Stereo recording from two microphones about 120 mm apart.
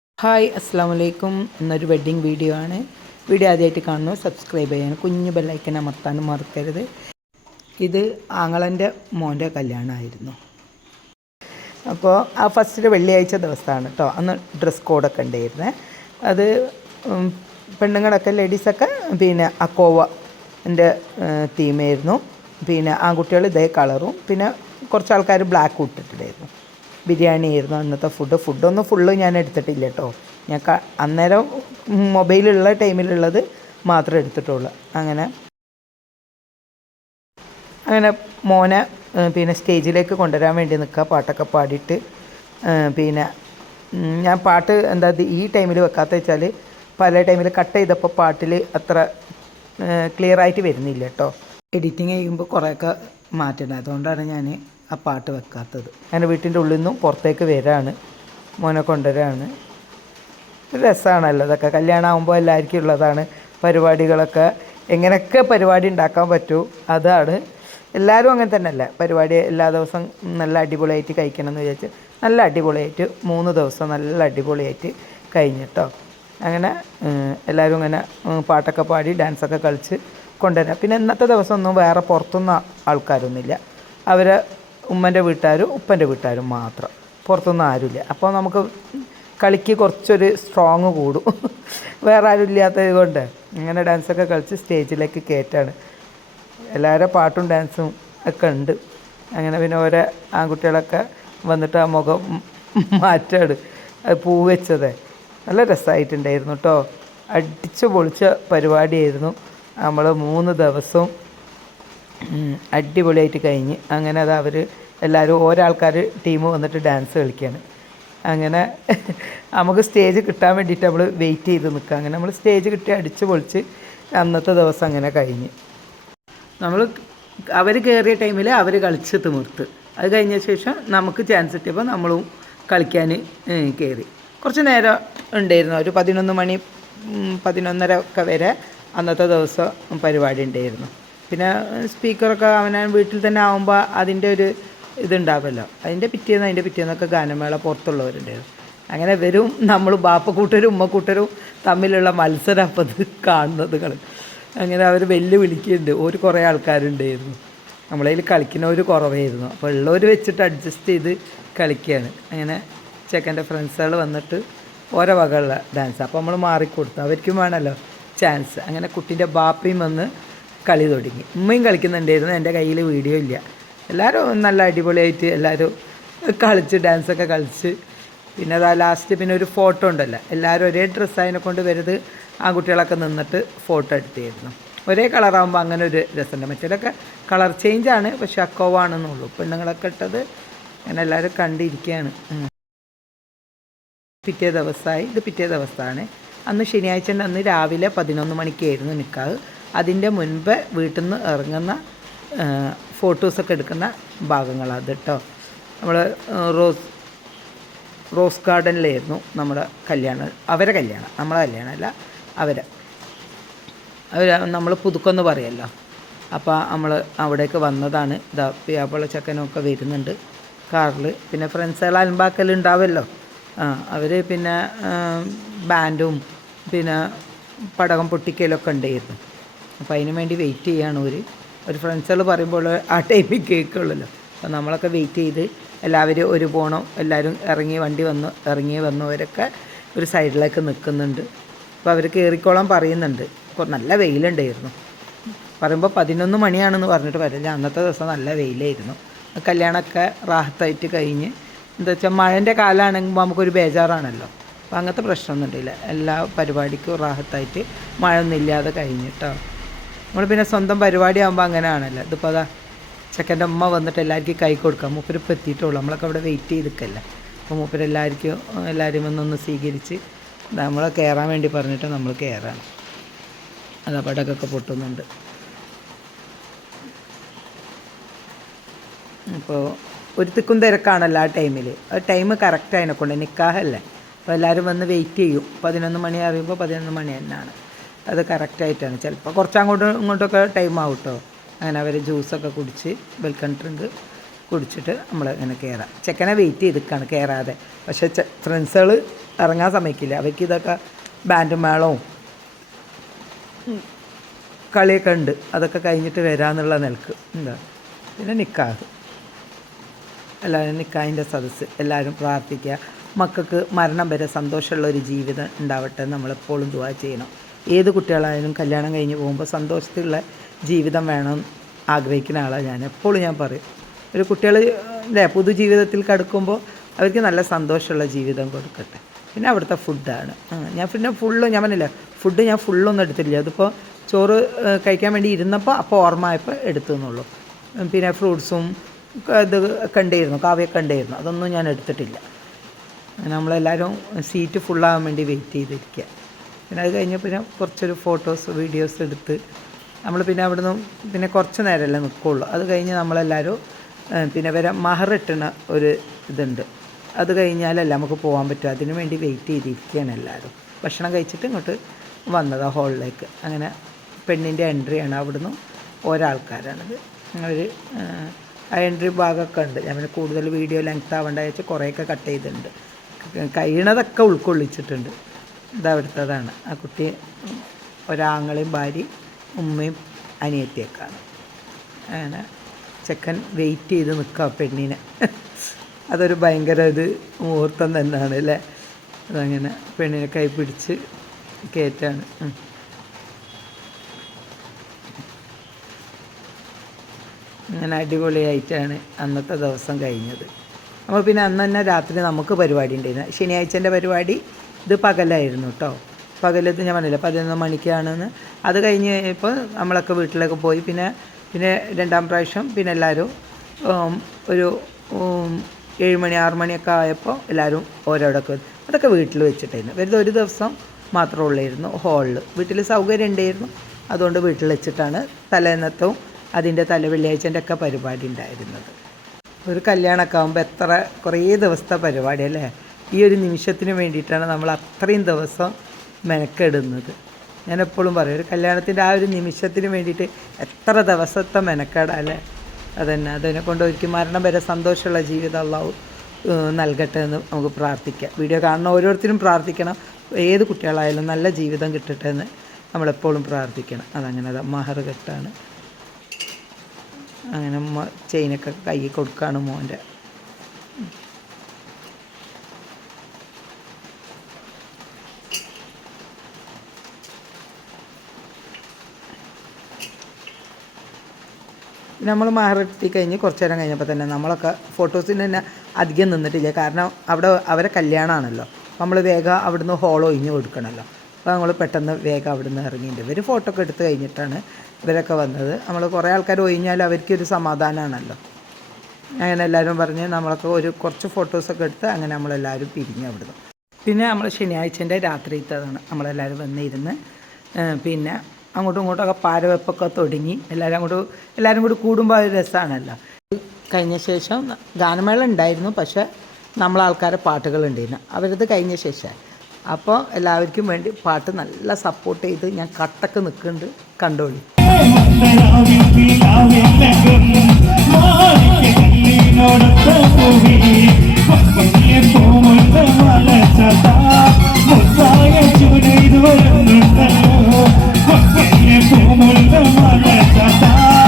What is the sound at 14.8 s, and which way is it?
A woman's voice, 20° left (ahead or behind).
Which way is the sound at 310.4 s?
15° left (ahead or behind).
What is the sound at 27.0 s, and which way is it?
Speech, 20° left (ahead or behind).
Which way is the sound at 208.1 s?
15° left (ahead or behind).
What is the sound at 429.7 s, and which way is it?
Speech, 20° left (ahead or behind).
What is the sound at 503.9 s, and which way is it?
Speech, 35° left (ahead or behind).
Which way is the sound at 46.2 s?
15° left (ahead or behind).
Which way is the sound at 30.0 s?
15° left (ahead or behind).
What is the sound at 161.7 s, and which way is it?
A man's voice, 10° left (ahead or behind).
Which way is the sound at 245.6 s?
15° left (ahead or behind).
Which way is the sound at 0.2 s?
45° left (ahead or behind).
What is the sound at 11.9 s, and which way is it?
A woman's voice, 25° left (ahead or behind).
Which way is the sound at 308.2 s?
15° left (ahead or behind).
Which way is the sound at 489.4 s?
15° left (ahead or behind).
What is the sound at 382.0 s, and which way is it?
Speech, 5° left (ahead or behind).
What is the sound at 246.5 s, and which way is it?
Speech, 25° left (ahead or behind).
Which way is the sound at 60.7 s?
15° left (ahead or behind).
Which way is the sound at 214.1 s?
10° left (ahead or behind).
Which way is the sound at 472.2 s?
20° left (ahead or behind).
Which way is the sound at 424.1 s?
25° left (ahead or behind).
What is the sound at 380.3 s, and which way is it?
Speech, 15° left (ahead or behind).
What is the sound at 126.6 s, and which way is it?
Speech, 15° left (ahead or behind).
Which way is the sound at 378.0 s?
10° left (ahead or behind).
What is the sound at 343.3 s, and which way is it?
Speech, 15° left (ahead or behind).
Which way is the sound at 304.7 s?
20° left (ahead or behind).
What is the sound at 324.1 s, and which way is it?
Speech, 10° left (ahead or behind).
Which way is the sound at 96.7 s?
15° left (ahead or behind).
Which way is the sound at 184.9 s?
20° left (ahead or behind).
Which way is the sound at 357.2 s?
15° left (ahead or behind).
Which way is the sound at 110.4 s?
10° left (ahead or behind).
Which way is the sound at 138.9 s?
10° left (ahead or behind).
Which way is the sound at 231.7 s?
10° left (ahead or behind).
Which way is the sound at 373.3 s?
20° left (ahead or behind).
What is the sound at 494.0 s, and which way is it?
Speech, 15° left (ahead or behind).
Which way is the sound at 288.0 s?
15° left (ahead or behind).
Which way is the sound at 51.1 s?
25° left (ahead or behind).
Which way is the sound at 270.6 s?
20° left (ahead or behind).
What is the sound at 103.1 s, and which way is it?
Speech, 15° left (ahead or behind).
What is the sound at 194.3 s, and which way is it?
Speech, 15° left (ahead or behind).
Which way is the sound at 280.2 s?
15° left (ahead or behind).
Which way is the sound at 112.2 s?
5° left (ahead or behind).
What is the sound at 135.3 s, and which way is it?
Speech, 5° right (ahead or behind).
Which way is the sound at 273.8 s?
5° left (ahead or behind).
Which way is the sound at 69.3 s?
15° left (ahead or behind).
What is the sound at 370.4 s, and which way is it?
Speech, 10° left (ahead or behind).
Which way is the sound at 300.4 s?
15° left (ahead or behind).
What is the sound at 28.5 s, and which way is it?
Speech, 25° left (ahead or behind).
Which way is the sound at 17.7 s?
20° left (ahead or behind).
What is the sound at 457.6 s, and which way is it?
Speech, centre (ahead or behind).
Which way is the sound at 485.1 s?
20° left (ahead or behind).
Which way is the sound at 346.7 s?
15° left (ahead or behind).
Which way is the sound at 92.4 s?
15° left (ahead or behind).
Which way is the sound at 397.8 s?
15° left (ahead or behind).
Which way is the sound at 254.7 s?
10° left (ahead or behind).